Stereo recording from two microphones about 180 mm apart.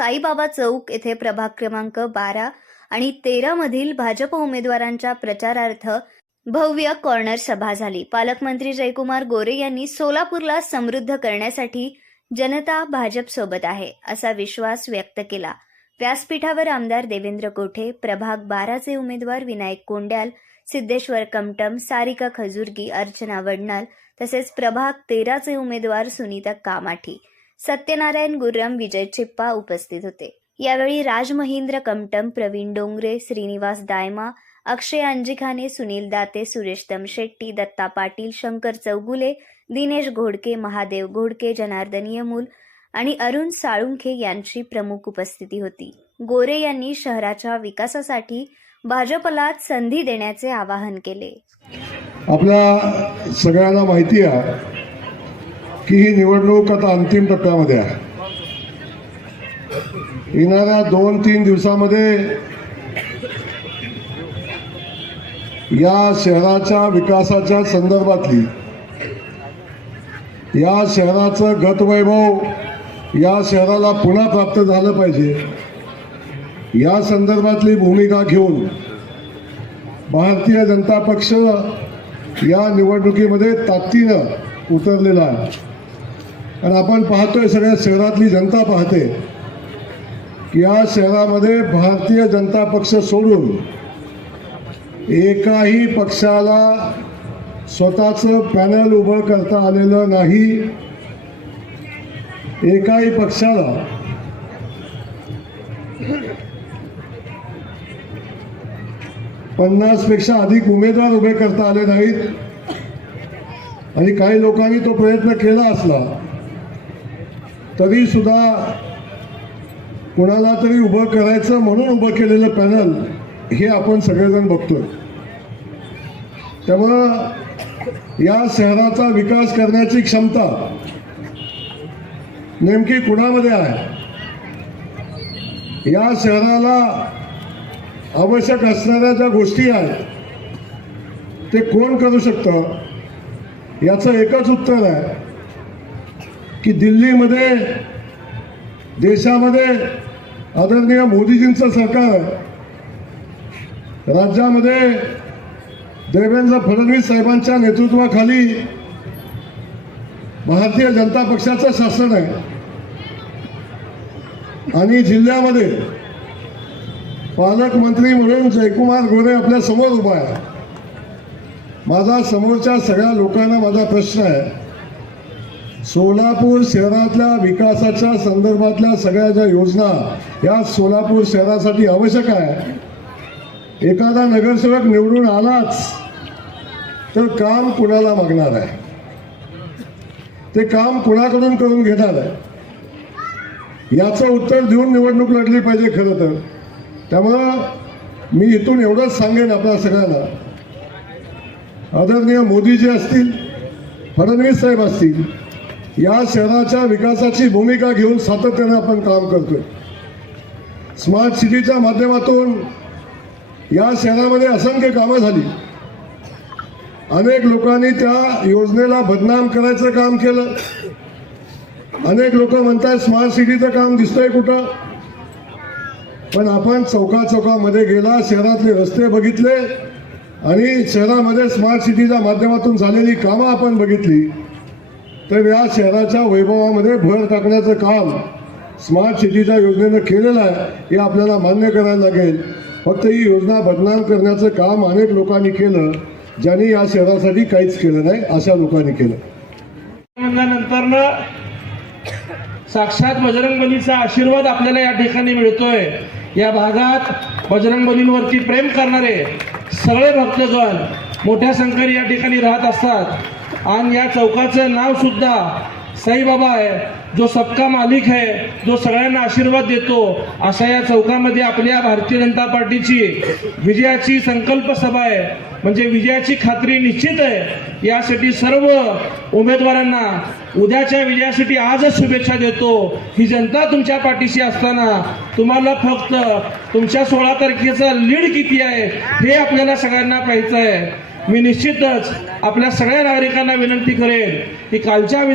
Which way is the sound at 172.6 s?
65° left (ahead or behind).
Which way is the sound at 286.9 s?
55° left (ahead or behind).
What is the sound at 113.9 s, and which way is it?
A man's voice, 65° left (ahead or behind).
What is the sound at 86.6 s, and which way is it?
A man's voice, 60° left (ahead or behind).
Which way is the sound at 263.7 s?
60° left (ahead or behind).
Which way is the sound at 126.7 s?
65° left (ahead or behind).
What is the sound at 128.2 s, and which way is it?
A man's voice, 65° left (ahead or behind).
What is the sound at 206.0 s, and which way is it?
A man's voice, 75° left (ahead or behind).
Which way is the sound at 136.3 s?
65° left (ahead or behind).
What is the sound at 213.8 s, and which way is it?
A man's voice, 70° left (ahead or behind).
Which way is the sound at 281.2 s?
60° left (ahead or behind).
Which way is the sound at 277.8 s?
60° left (ahead or behind).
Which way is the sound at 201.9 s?
80° left.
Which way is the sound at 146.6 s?
65° left (ahead or behind).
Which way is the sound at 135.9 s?
65° left (ahead or behind).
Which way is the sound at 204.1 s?
70° left (ahead or behind).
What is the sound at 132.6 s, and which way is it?
A man's voice, 65° left (ahead or behind).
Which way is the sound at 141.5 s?
65° left (ahead or behind).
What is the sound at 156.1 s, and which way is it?
A man's voice, 60° left (ahead or behind).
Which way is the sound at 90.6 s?
60° left (ahead or behind).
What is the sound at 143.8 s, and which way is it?
A man's voice, 60° left (ahead or behind).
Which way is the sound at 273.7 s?
55° left (ahead or behind).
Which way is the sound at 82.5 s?
60° left (ahead or behind).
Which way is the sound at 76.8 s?
65° left (ahead or behind).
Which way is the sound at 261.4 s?
55° left (ahead or behind).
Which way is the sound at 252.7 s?
55° left (ahead or behind).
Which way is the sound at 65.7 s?
65° left (ahead or behind).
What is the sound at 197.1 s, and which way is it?
A man's voice, 70° left (ahead or behind).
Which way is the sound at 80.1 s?
60° left (ahead or behind).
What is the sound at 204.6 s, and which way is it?
A man's voice, 70° left (ahead or behind).